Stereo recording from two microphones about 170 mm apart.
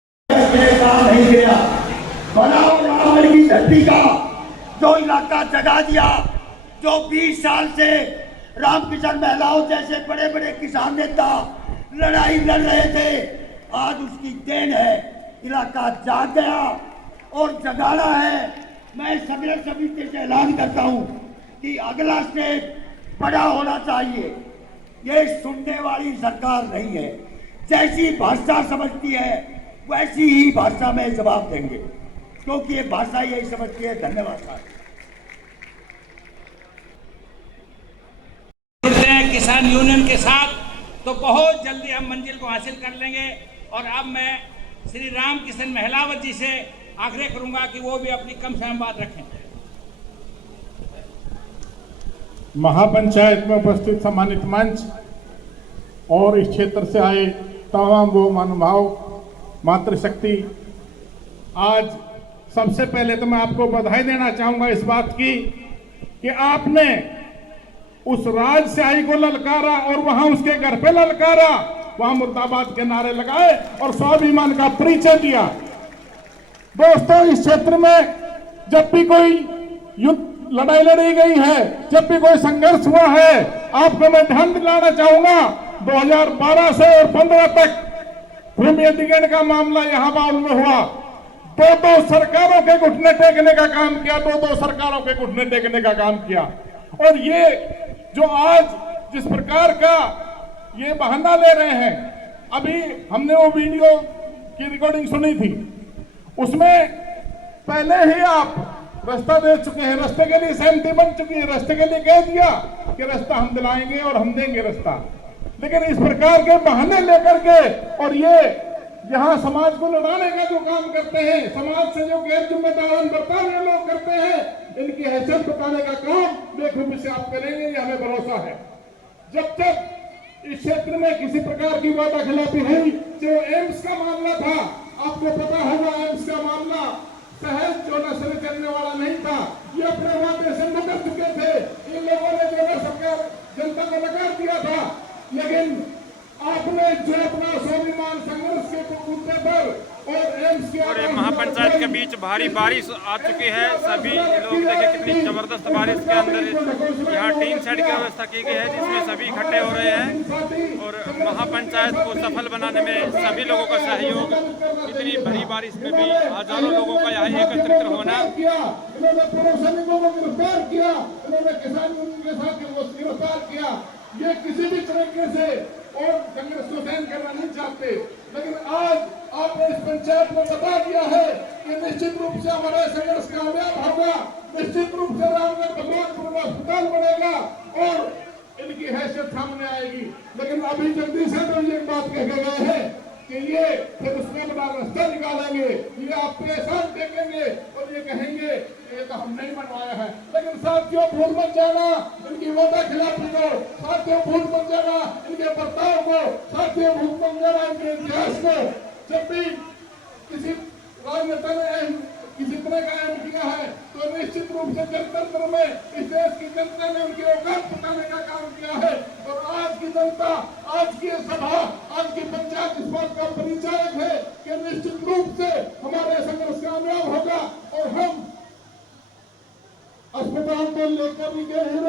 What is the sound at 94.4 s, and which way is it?
A man's voice, 25° right (ahead or behind).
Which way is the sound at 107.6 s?
20° right (ahead or behind).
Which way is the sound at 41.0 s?
15° left (ahead or behind).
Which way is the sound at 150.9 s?
5° right (ahead or behind).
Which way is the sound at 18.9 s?
45° right (ahead or behind).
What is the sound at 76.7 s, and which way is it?
A man's voice, 10° right (ahead or behind).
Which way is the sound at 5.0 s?
Centre (ahead or behind).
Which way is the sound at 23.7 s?
15° left (ahead or behind).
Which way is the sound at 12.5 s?
20° left (ahead or behind).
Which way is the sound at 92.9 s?
10° left (ahead or behind).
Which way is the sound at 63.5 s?
45° left (ahead or behind).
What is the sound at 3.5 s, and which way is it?
Music, 85° right.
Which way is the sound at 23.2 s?
Centre (ahead or behind).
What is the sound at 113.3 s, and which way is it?
A man's voice, 45° left (ahead or behind).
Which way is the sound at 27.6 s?
15° left (ahead or behind).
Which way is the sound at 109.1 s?
10° left (ahead or behind).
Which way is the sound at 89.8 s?
40° left (ahead or behind).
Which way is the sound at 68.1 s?
45° left (ahead or behind).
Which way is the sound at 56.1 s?
30° right (ahead or behind).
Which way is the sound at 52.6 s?
40° left (ahead or behind).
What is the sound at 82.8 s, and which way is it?
A man's voice, 10° right (ahead or behind).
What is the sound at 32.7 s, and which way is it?
A man's voice, 15° left (ahead or behind).